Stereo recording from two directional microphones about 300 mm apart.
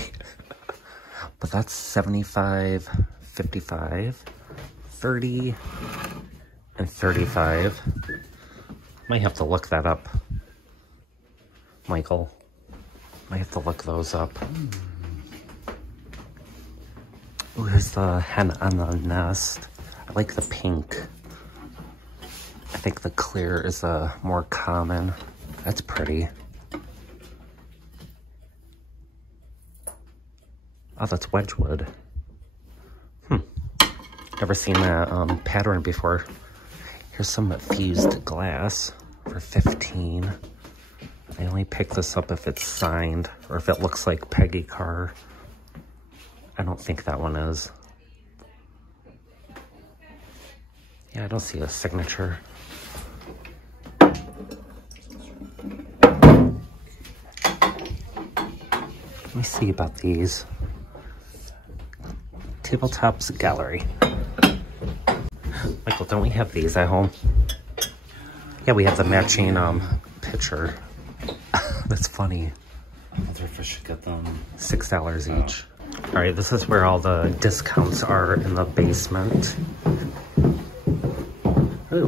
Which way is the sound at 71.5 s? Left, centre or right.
Centre.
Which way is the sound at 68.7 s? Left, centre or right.
Centre.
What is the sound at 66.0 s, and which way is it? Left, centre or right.
Speech, centre.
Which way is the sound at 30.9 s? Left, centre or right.
Centre.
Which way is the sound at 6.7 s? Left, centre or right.
Centre.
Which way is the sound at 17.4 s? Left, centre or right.
Centre.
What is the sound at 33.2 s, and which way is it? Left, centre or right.
Tick-tock, centre.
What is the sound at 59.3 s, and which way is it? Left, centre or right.
Speech, centre.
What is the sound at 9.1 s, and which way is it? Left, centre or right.
Speech, centre.